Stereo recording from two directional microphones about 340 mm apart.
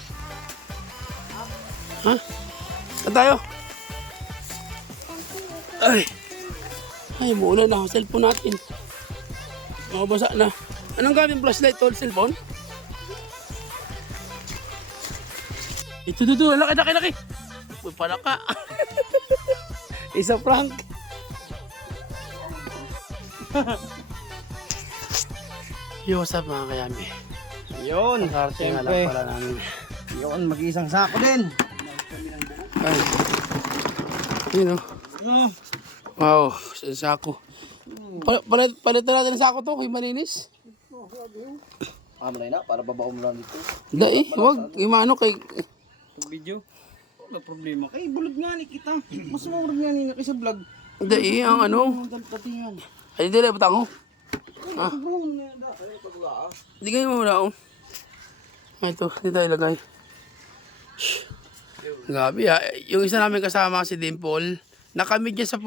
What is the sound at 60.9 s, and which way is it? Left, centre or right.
Speech, centre.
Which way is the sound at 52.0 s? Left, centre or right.
Right.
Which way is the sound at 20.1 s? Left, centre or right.
Centre.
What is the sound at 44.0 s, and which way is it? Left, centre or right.
Speech, centre.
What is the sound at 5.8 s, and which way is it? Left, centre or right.
Speech, centre.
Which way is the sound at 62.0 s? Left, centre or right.
Centre.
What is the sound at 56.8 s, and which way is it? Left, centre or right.
Speech, left.